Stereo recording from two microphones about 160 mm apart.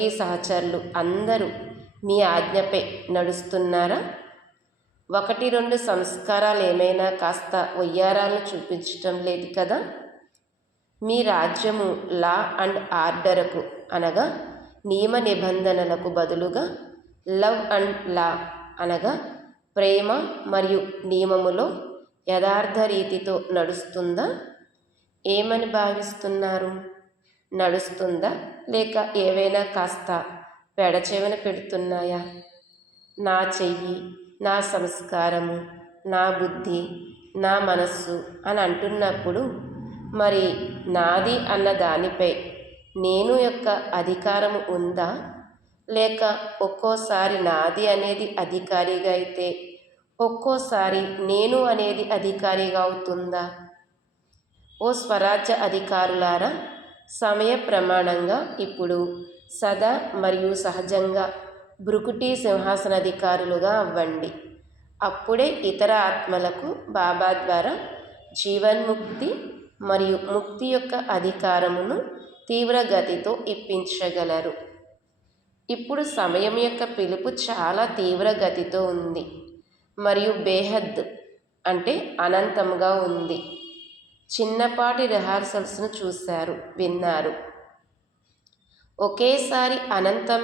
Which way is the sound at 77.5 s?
10° right (ahead or behind).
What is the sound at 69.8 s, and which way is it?
A woman's voice, 15° right (ahead or behind).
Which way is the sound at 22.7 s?
15° right (ahead or behind).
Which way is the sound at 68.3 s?
15° right (ahead or behind).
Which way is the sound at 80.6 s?
15° right (ahead or behind).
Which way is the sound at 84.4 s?
10° right (ahead or behind).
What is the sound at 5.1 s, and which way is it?
A woman's voice, 15° right (ahead or behind).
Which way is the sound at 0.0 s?
15° right (ahead or behind).